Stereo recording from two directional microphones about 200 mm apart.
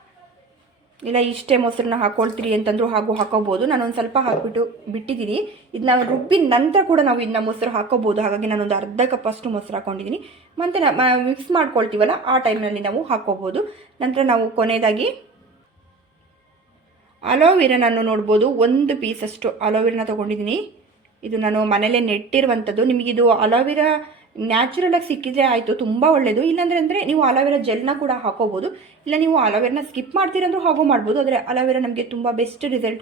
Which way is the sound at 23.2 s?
30° right (ahead or behind).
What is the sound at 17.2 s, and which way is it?
Speech, 30° right (ahead or behind).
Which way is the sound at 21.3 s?
30° right (ahead or behind).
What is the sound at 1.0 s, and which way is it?
A woman's voice, 30° right (ahead or behind).